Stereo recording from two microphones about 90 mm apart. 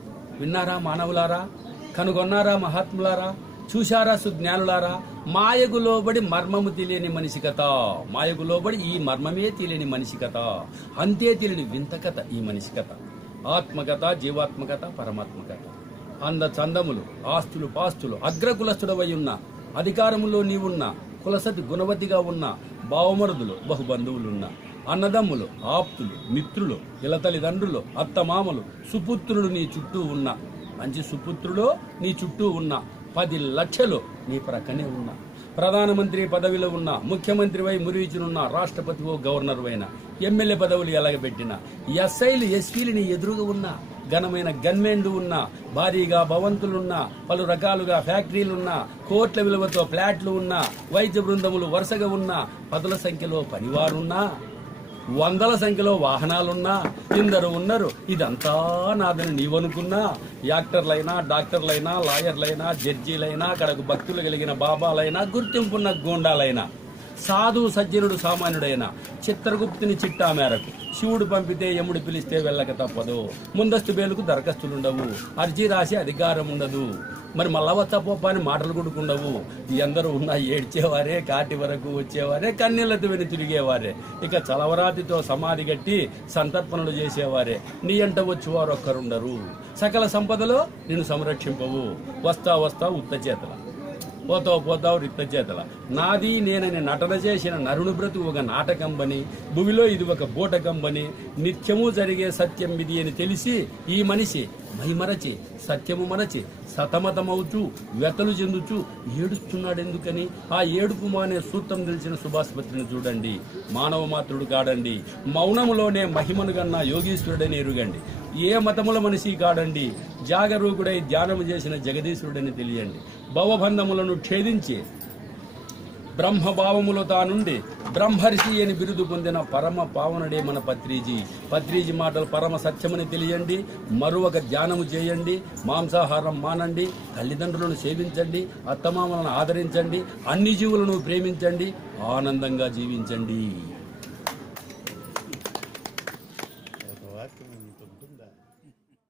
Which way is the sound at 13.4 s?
30° right (ahead or behind).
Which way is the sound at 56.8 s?
40° left (ahead or behind).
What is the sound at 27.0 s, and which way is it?
A man's voice, 30° right (ahead or behind).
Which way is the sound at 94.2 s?
25° right (ahead or behind).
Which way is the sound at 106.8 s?
30° right (ahead or behind).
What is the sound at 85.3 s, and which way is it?
A man's voice, 25° right (ahead or behind).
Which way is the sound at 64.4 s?
25° right (ahead or behind).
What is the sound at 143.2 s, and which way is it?
A man's voice, 45° left (ahead or behind).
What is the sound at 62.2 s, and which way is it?
A man's voice, 25° right (ahead or behind).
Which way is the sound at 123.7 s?
30° right (ahead or behind).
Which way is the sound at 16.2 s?
30° right (ahead or behind).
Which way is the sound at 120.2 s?
30° right (ahead or behind).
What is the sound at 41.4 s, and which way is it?
Speech, 30° right (ahead or behind).